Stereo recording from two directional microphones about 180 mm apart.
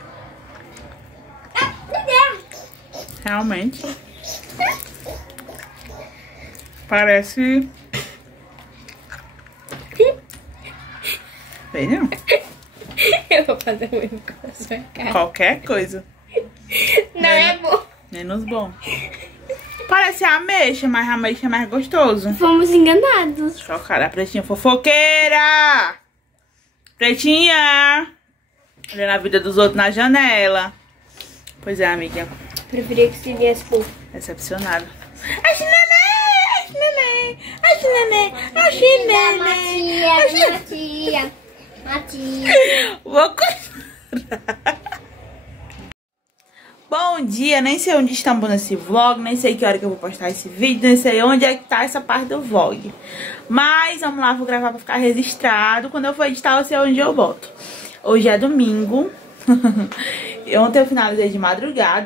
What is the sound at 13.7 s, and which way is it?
A woman's voice, 75° right (ahead or behind).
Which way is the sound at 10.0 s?
75° right (ahead or behind).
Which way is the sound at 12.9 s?
80° right.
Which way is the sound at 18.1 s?
Centre (ahead or behind).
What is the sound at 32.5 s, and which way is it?
Speech, 70° right (ahead or behind).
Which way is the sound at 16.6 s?
80° right.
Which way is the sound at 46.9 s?
5° left (ahead or behind).